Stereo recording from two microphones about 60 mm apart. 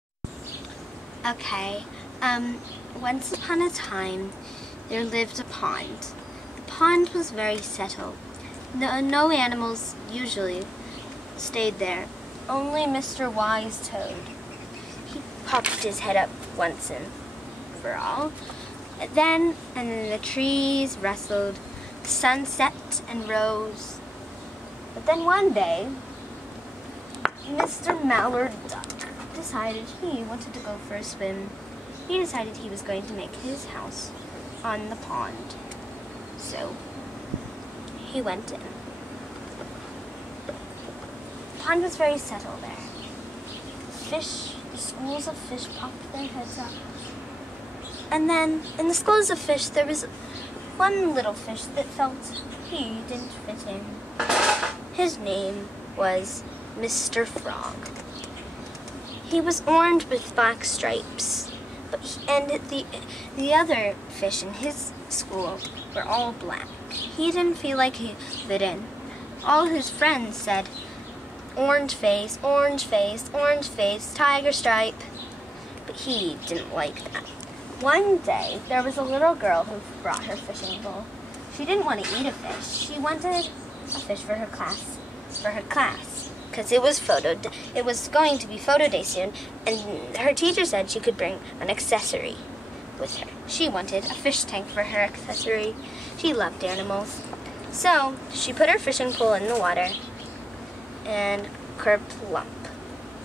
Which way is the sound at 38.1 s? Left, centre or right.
Centre.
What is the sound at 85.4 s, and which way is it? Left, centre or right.
A woman's voice, centre.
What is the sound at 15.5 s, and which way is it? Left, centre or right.
Speech, centre.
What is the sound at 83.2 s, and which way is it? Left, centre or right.
A woman's voice, centre.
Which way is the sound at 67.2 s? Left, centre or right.
Centre.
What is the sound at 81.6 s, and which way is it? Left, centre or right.
Speech, centre.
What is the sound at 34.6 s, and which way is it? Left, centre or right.
A woman's voice, centre.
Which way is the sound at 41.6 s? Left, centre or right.
Centre.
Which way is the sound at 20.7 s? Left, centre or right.
Centre.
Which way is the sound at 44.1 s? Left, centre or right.
Centre.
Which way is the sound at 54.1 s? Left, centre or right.
Centre.